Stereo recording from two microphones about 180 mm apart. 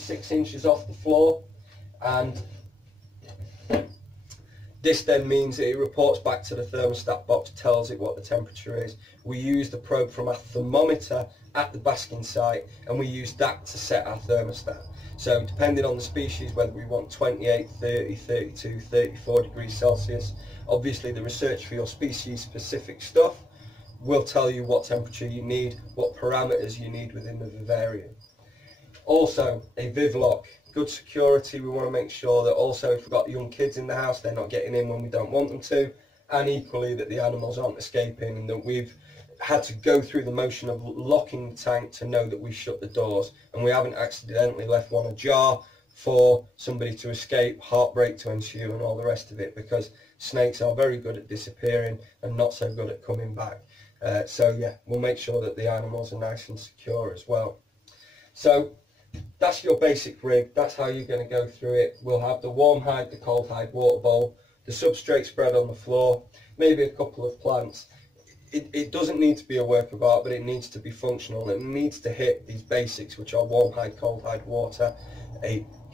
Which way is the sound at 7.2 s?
Centre (ahead or behind).